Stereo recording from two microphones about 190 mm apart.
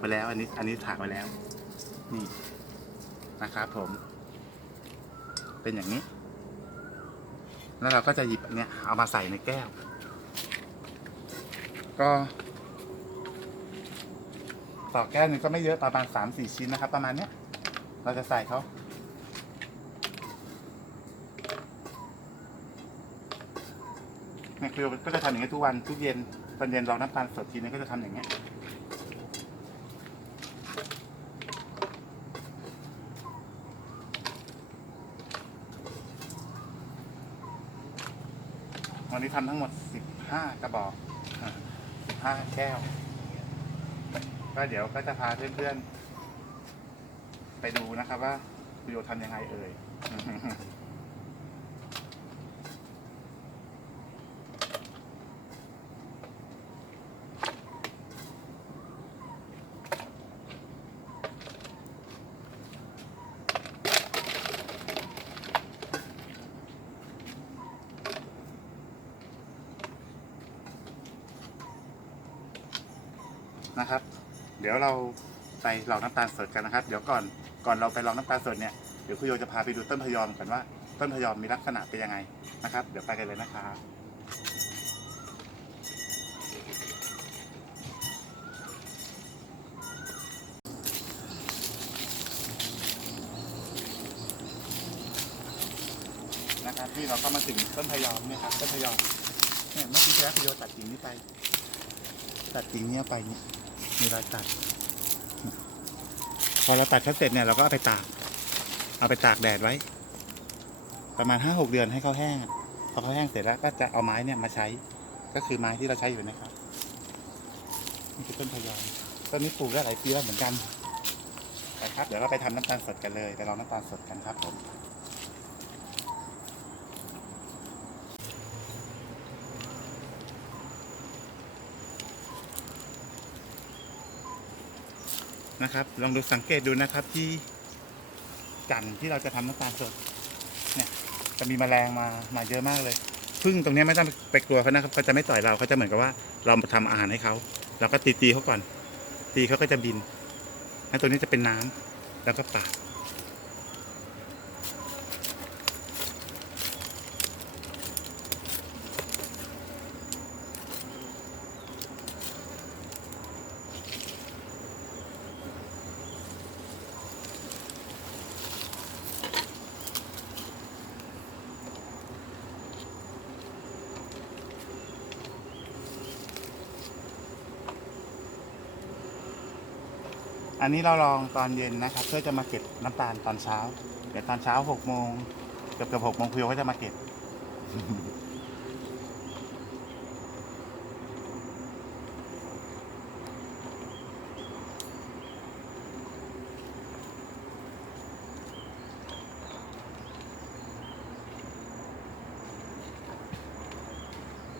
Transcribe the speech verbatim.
ไปแล้วอันนี้อันนี้ถากไปแล้วนี่นะครับผมเป็นอย่างนี้แล้วเราก็จะหยิบอันเนี้ยเอามาใส่ในแก้วก็ต่อแก้วนึงก็ไม่เยอะประมาณ สามสี่ ชิ้นนะครับประมาณเนี้ยเราจะใส่เขาแม่ครัวก็จะทำอย่างนี้ทุกวันทุกเย็นตอนเย็นเราน้ำตาลสดกินก็จะทำอย่างนี้วันนี้ทำทั้งหมดสิบห้ากระบอกสิบห้าแก้วก็เดี๋ยวก็จะพาเพื่อนๆไปดูนะครับว่าประโยชน์ทำยังไงเอ่ยนะครับเดี๋ยวเราไปลองน้ำตาลสดกันนะครับเดี๋ยวก่อนก่อนเราไปลองน้ำตาลสดเนี่ยเดี๋ยวคุณโยจะพาไปดูต้นพยอมกันว่าต้นพยอมมีลักษณะเป็นยังไงนะครับเดี๋ยวไปกันเลยนะครับนะครับที่เราก็มาถึงต้นพยอมเนี่ยครับต้นพยอมเนี่ยเมื่อกี้คุณโยตัดกิ่งนี้ไปตัดกิ่งนี้ไปเนี่ยมีรอยตัดพอเราตัดเขาเสร็จเนี่ยเราก็เอาไปตากเอาไปตากแดดไว้ประมาณ ห้าหก เดือนให้เขาแห้งพอเขาแห้งเสร็จแล้วก็จะเอาไม้เนี่ยมาใช้ก็คือไม้ที่เราใช้อยู่นะครับนี่คือต้นพยอมต้นนี้ปลูกได้หลายปีแล้วเหมือนกันนะครับเดี๋ยวเราไปทำน้ำตาลสดกันเลยไปลองน้ำตาลสดกันครับผมนะครับลองดูสังเกตดูนะครับที่จันที่เราจะทำน้ำตาลสดเนี่ยจะมีแมลงมามาเยอะมากเลยพึ่งตรงนี้ไม่ต้องไปกลัวเขานะครับเขาจะไม่ต่อยเราเขาจะเหมือนกับว่าเราทำอาหารให้เขาเราก็ตีตีเขาก่อนตีเขาก็จะบินแล้วตัวนี้จะเป็นน้ำแล้วก็ปากอันนี้เราลองตอนเย็นนะครับเพื่อจะมาเก็บน้ำตาลตอนเช้าเดี๋ยวตอนเช้าหกโมงเกือบเกือบหกโมงพี่โอก็จะมาเก็บ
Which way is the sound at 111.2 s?
50° left (ahead or behind).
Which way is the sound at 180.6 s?
15° left (ahead or behind).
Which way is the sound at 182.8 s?
15° left (ahead or behind).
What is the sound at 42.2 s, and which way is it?
Speech, 15° left (ahead or behind).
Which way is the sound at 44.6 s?
10° left (ahead or behind).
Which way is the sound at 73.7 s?
20° left (ahead or behind).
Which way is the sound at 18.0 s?
10° left (ahead or behind).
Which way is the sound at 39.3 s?
10° left (ahead or behind).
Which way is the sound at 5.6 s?
10° left (ahead or behind).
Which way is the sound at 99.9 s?
15° left (ahead or behind).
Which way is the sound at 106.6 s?
45° left (ahead or behind).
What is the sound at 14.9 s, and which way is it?
Speech, 30° left (ahead or behind).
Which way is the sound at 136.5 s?
65° left (ahead or behind).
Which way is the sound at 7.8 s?
25° left (ahead or behind).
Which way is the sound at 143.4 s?
60° left (ahead or behind).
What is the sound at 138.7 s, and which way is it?
Speech, 50° left (ahead or behind).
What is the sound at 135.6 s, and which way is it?
Speech, 65° left (ahead or behind).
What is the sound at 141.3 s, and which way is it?
Speech, 40° left (ahead or behind).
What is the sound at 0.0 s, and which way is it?
Speech, centre (ahead or behind).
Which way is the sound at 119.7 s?
30° left (ahead or behind).